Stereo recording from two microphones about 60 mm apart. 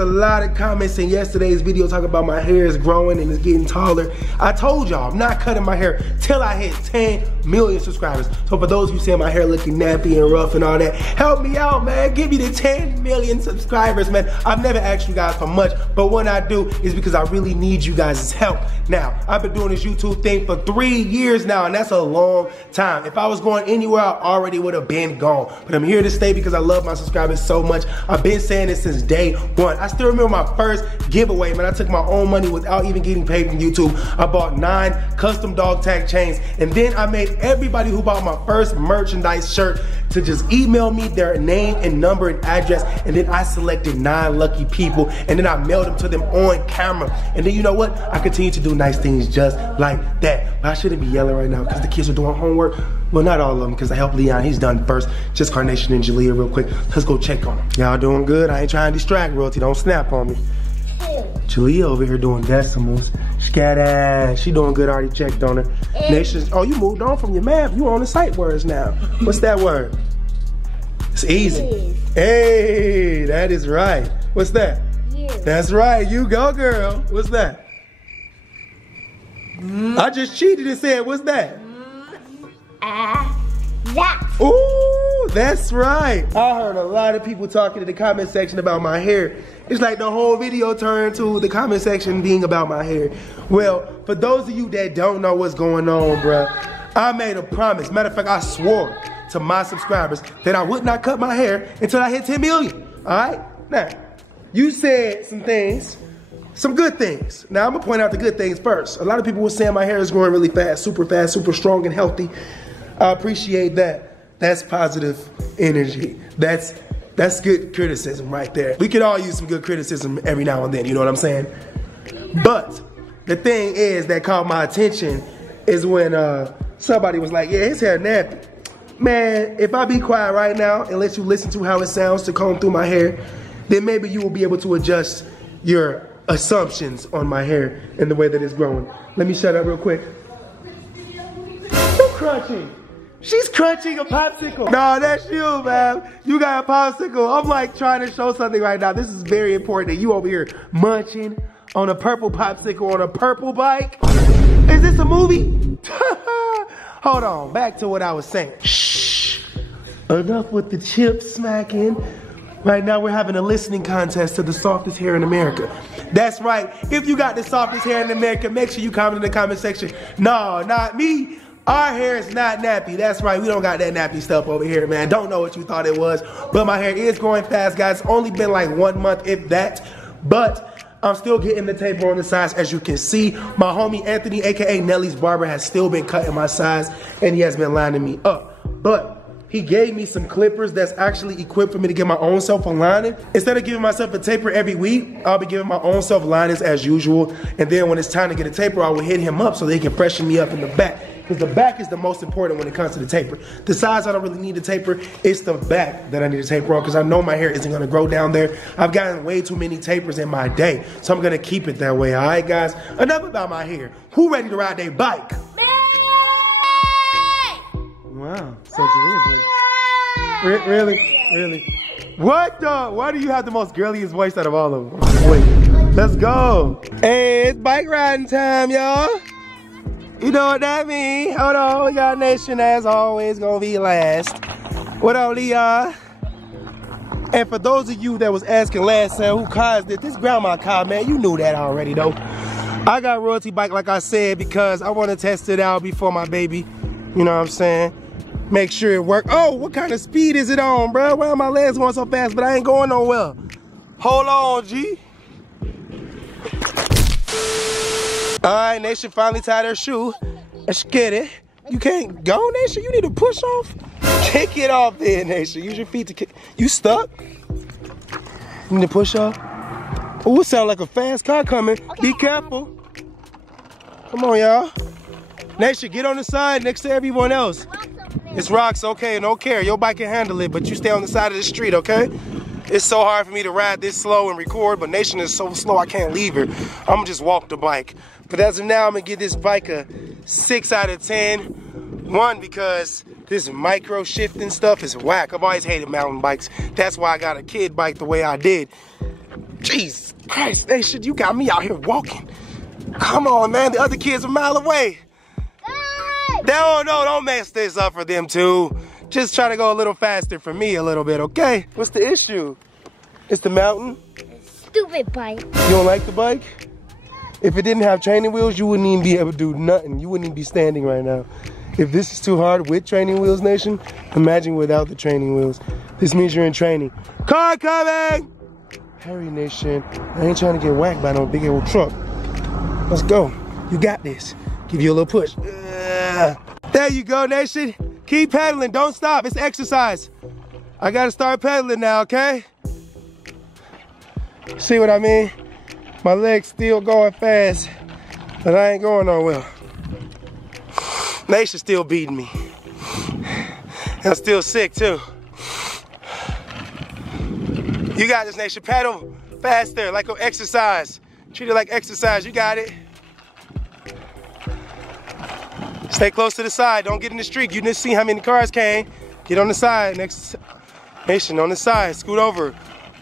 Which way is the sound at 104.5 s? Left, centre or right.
Right.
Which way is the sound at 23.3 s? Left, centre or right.
Centre.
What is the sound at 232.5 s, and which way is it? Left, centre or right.
A man's voice, centre.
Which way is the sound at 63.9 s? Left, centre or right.
Left.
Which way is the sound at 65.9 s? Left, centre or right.
Centre.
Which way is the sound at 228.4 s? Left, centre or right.
Centre.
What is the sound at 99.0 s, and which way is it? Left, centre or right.
A man's voice, centre.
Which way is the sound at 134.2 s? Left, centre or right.
Right.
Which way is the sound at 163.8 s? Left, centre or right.
Centre.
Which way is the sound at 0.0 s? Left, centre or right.
Centre.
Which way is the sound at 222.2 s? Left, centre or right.
Centre.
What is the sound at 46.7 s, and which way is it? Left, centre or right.
Speech, centre.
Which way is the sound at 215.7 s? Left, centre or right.
Right.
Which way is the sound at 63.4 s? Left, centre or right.
Left.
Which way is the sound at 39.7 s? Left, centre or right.
Centre.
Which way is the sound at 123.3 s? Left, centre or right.
Centre.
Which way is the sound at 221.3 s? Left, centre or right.
Left.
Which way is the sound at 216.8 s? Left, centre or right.
Centre.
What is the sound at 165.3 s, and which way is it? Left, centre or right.
A man's voice, centre.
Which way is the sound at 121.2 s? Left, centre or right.
Right.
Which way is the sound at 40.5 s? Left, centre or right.
Centre.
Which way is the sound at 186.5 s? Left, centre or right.
Centre.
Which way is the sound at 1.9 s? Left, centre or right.
Centre.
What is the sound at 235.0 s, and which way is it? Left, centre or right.
Speech, centre.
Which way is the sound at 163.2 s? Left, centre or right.
Centre.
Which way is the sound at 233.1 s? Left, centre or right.
Centre.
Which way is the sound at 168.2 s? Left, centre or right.
Centre.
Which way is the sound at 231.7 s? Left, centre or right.
Right.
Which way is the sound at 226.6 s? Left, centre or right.
Right.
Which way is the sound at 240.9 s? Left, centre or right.
Right.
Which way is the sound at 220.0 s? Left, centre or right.
Centre.